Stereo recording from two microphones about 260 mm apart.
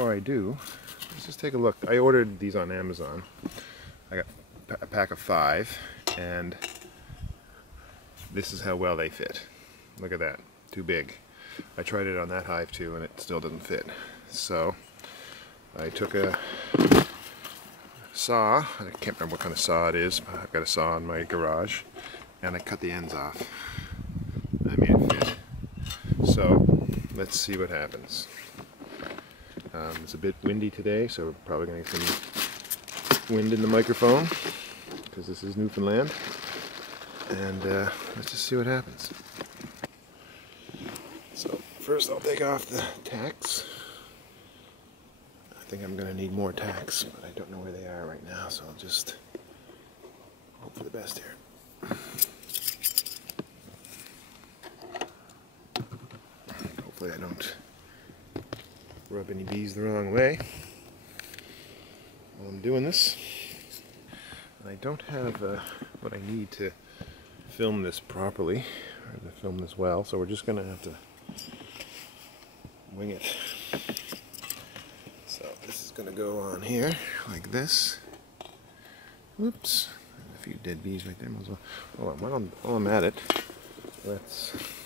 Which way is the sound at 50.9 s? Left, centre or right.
Centre.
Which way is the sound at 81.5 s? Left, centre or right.
Right.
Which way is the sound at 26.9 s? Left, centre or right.
Centre.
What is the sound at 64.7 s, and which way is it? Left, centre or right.
Speech, centre.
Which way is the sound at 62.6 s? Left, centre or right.
Centre.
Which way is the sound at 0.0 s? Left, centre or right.
Centre.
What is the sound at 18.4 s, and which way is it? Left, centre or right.
Speech, centre.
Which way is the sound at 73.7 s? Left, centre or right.
Centre.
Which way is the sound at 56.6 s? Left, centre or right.
Centre.